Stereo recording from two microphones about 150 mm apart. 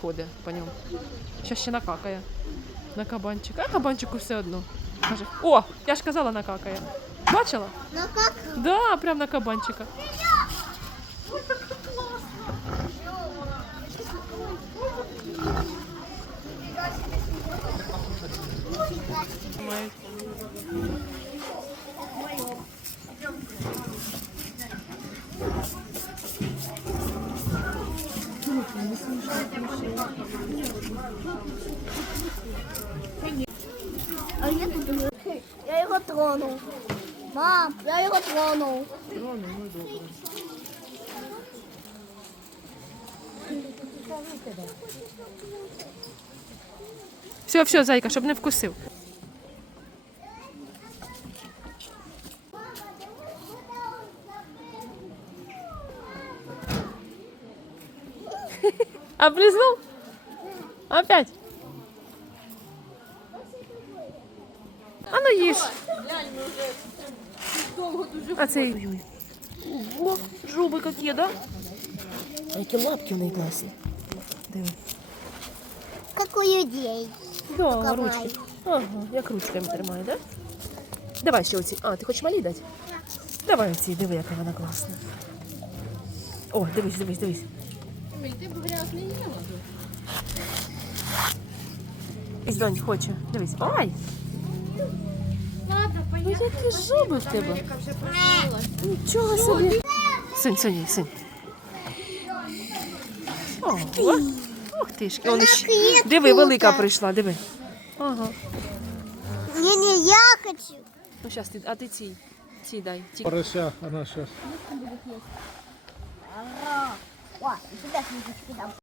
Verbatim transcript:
ходить по ньому. Щас ще накакає. На кабанчика. А кабанчику все одно. Каже, о, я ж казала, накакає. Бачила? Накакає? Да, прям на кабанчика. Ой, так класно. А я тут, я його тронув. Мам, я його тронув. Тронув, ну добре. Все, все, зайка, щоб не вкусив. Облизнул? Опять? А ну їж. А цей... Ого, зуби які, да? А які лапки в неї класні. Диви. Як у людей. Да, ручки. Ага, як ручками тримає, да? Давай ще оці. А, ти хочеш малі дати? Давай оці, диви, яка вона класна. О, дивись, дивись, дивись. Ти б грязь не їла тут. Ось, донь, хоче. Дивись. Ай! Ладно, поїхали. Ну, які зуби в тебе. Нічого собі. Син, син, син. О, ох ти ж. Диви, велика прийшла, диви. Ага. Ні, ні, я хочу. Ну, зараз, ти, а ти ці. Ці дай. Ці. Порося, вона зараз. Ага. О, сюда, сюда, сюда.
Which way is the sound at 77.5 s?
20° left (ahead or behind).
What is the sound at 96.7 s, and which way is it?
Speech, 20° left (ahead or behind).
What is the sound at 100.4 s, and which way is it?
A child's voice, 5° left (ahead or behind).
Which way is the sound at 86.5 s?
15° left (ahead or behind).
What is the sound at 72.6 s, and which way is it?
A child's voice, 30° left (ahead or behind).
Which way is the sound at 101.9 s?
70° left (ahead or behind).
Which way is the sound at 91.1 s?
10° right (ahead or behind).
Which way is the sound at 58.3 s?
10° left (ahead or behind).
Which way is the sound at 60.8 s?
15° left (ahead or behind).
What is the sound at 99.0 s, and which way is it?
Speech, 20° left (ahead or behind).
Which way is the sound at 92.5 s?
15° left (ahead or behind).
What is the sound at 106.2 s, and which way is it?
Speech, 20° left (ahead or behind).